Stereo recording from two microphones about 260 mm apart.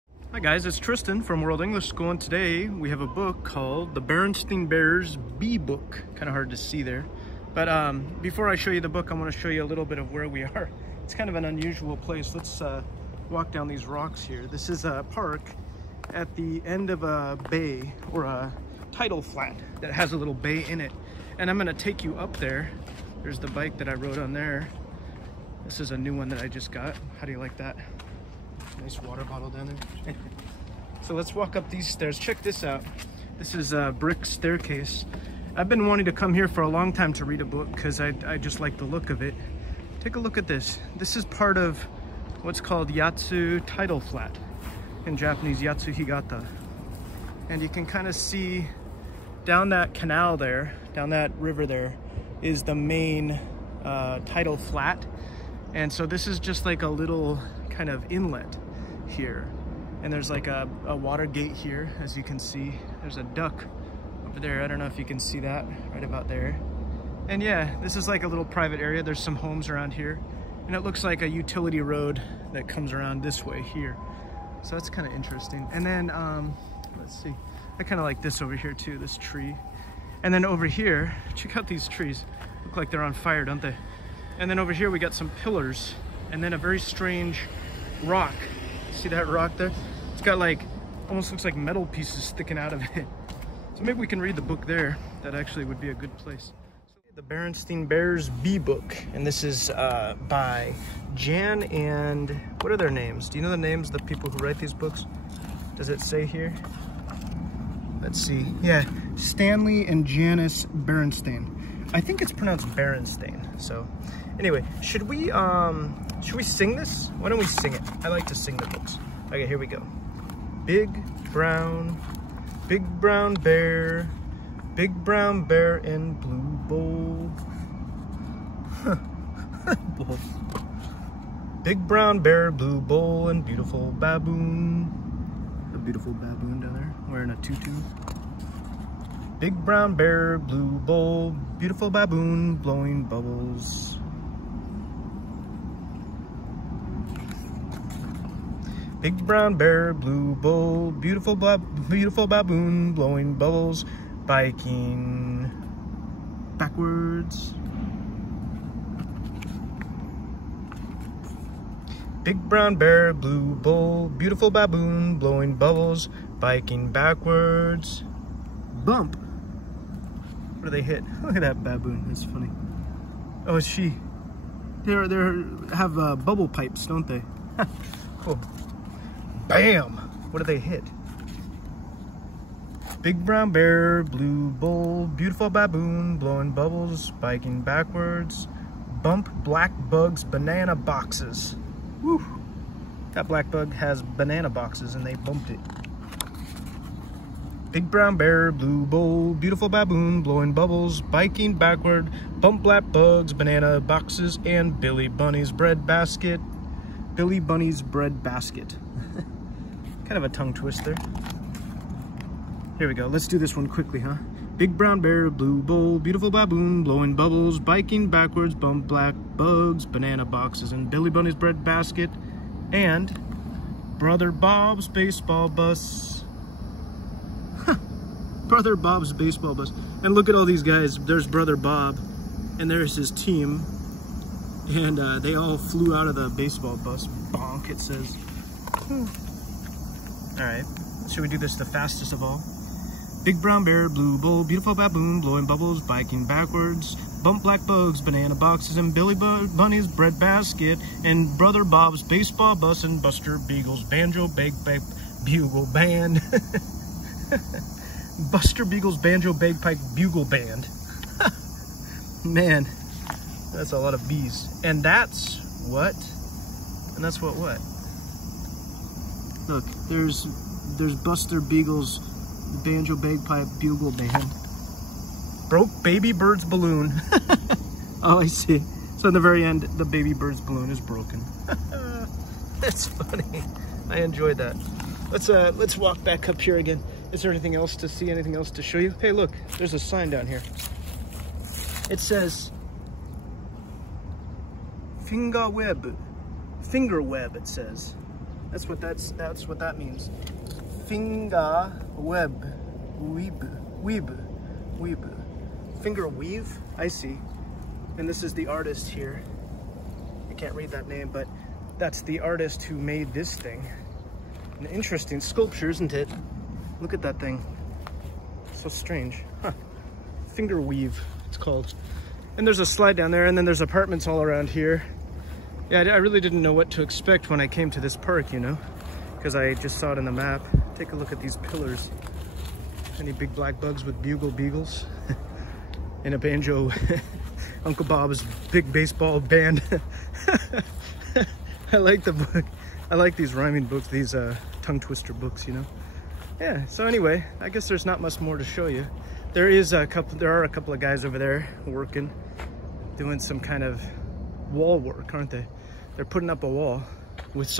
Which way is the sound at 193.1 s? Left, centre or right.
Centre.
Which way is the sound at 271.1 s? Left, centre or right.
Centre.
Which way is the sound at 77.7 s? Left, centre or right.
Centre.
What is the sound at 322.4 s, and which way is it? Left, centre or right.
Speech, centre.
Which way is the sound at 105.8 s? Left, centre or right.
Centre.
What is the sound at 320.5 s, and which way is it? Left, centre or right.
Speech, right.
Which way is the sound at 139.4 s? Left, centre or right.
Centre.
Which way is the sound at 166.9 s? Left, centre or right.
Centre.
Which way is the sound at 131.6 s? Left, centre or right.
Centre.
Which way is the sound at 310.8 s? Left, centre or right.
Centre.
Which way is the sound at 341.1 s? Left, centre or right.
Centre.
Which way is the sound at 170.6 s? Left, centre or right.
Centre.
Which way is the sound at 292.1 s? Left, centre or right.
Centre.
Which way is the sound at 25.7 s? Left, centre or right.
Centre.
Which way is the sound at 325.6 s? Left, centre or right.
Centre.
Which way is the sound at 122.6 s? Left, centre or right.
Centre.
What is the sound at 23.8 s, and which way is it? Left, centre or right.
Speech, centre.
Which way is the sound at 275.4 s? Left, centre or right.
Centre.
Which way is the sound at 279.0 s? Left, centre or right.
Centre.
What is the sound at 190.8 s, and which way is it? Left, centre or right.
Speech, centre.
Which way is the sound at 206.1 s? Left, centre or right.
Centre.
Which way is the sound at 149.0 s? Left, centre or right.
Centre.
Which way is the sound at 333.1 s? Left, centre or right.
Centre.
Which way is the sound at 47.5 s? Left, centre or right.
Centre.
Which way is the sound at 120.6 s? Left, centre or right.
Centre.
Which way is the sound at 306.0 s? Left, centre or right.
Centre.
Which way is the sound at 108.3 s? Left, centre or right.
Centre.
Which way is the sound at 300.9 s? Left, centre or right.
Left.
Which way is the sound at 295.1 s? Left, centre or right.
Centre.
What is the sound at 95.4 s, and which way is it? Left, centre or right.
Speech, centre.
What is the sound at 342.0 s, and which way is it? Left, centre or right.
Speech, centre.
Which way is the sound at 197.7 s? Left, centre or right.
Centre.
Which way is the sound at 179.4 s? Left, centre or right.
Centre.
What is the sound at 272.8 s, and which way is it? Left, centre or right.
Speech, centre.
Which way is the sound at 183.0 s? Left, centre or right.
Centre.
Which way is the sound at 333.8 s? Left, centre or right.
Centre.